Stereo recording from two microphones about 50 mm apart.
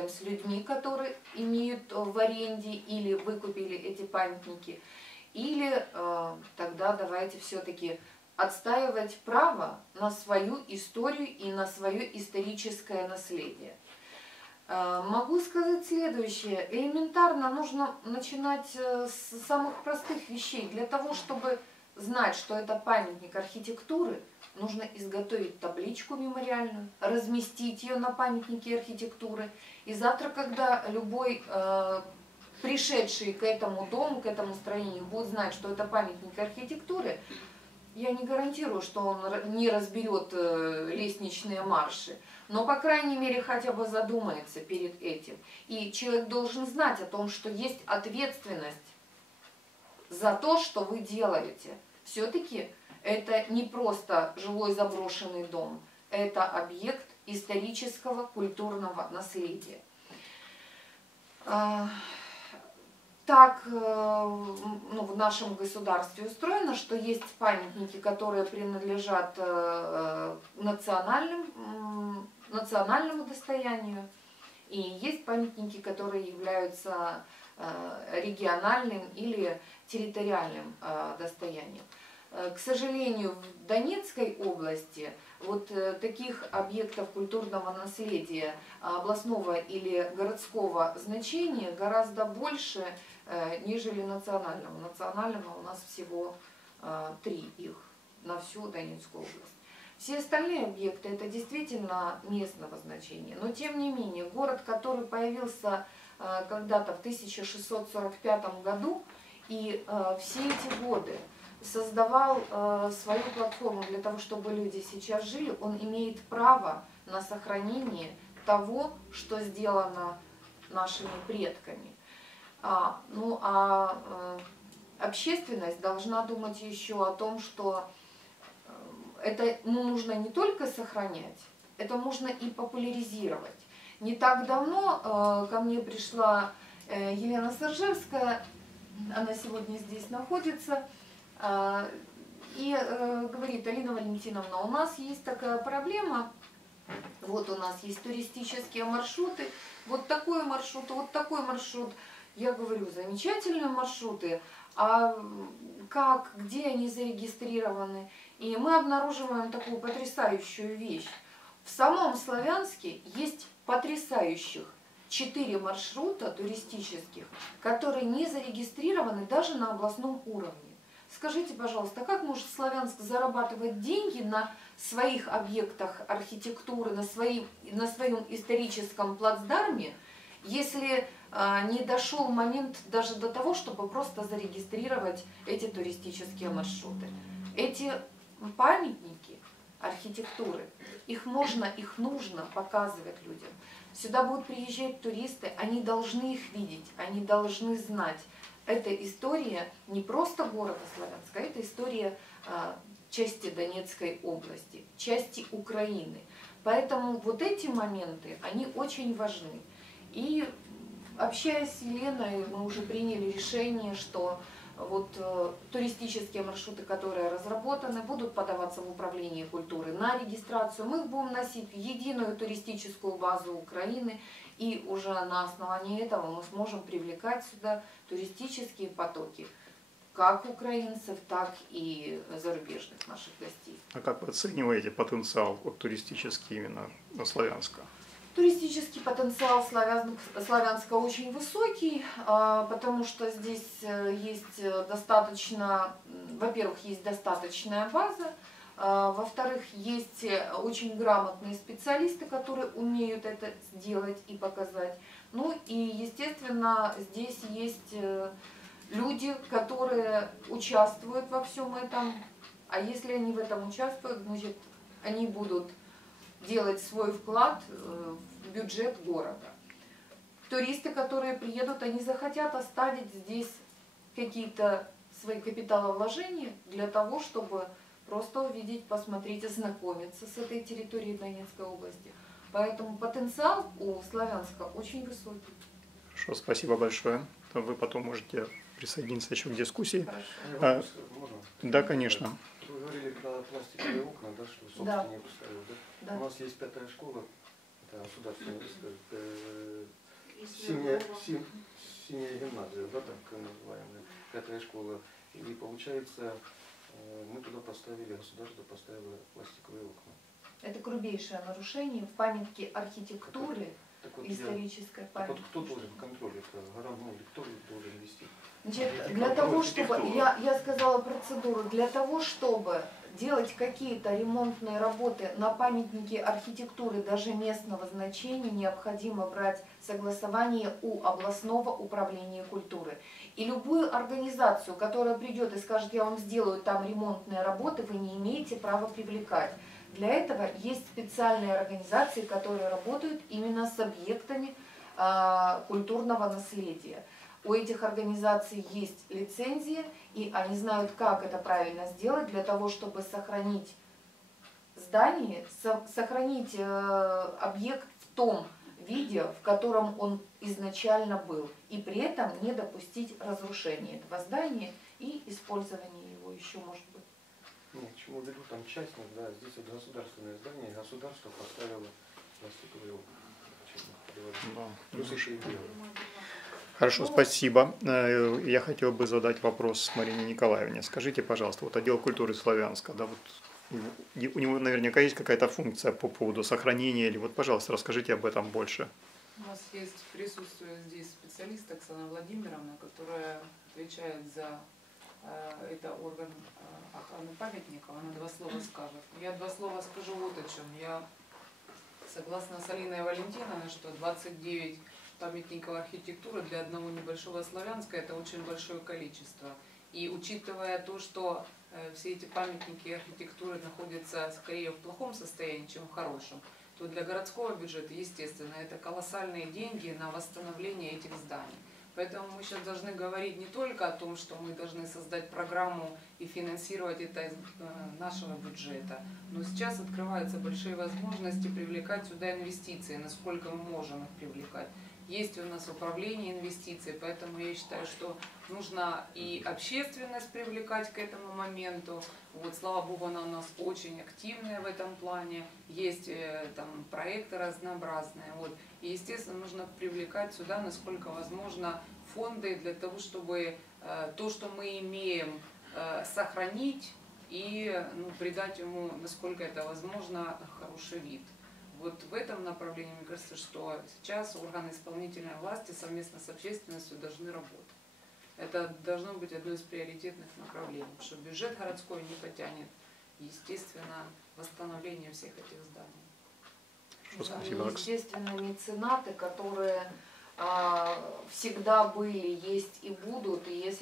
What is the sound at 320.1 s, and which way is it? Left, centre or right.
Speech, centre.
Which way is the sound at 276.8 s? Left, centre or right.
Centre.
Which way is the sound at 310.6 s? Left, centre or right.
Centre.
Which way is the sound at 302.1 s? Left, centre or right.
Centre.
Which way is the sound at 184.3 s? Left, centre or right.
Centre.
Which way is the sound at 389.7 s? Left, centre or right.
Centre.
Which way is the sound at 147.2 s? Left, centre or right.
Centre.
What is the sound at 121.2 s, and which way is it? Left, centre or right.
Speech, centre.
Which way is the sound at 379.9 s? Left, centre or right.
Centre.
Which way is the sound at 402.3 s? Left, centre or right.
Centre.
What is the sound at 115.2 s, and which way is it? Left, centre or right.
A woman's voice, centre.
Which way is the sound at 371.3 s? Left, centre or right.
Centre.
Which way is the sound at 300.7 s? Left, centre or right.
Centre.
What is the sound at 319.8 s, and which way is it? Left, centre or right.
Speech, centre.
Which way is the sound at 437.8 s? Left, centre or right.
Centre.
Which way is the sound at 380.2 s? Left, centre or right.
Centre.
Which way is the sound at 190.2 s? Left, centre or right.
Left.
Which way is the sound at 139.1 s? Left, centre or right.
Centre.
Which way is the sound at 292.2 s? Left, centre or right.
Centre.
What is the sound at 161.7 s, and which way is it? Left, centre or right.
A woman's voice, centre.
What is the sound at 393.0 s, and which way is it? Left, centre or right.
A woman's voice, centre.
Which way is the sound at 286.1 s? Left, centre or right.
Centre.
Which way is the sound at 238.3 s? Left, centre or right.
Centre.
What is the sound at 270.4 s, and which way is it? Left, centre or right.
A woman's voice, centre.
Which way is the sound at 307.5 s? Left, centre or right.
Centre.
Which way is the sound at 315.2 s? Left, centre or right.
Centre.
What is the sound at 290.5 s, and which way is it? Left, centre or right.
Speech, centre.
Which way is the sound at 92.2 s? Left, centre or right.
Centre.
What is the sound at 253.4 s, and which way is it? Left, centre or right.
A woman's voice, centre.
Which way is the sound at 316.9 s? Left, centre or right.
Centre.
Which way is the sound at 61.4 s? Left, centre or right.
Centre.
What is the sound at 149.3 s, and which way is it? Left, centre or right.
Speech, centre.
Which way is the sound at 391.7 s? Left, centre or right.
Centre.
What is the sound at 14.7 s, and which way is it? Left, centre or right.
Speech, centre.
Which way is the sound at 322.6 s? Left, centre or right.
Centre.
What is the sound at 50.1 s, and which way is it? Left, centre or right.
Speech, centre.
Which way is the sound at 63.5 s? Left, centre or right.
Centre.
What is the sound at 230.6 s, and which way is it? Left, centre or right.
A woman's voice, centre.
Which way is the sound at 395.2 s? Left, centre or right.
Centre.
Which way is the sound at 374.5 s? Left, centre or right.
Centre.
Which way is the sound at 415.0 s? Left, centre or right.
Centre.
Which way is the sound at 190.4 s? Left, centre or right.
Centre.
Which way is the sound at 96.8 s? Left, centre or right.
Centre.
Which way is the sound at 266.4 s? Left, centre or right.
Centre.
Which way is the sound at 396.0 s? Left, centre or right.
Centre.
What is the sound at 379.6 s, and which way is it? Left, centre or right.
Speech, centre.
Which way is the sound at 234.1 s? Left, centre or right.
Centre.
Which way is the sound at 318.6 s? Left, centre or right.
Centre.